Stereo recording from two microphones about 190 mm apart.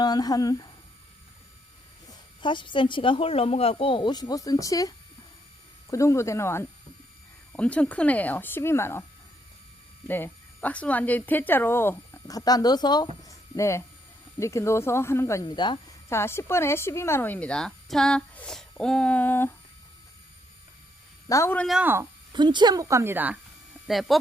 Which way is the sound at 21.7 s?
5° right (ahead or behind).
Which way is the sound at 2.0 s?
25° left (ahead or behind).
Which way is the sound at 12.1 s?
20° left (ahead or behind).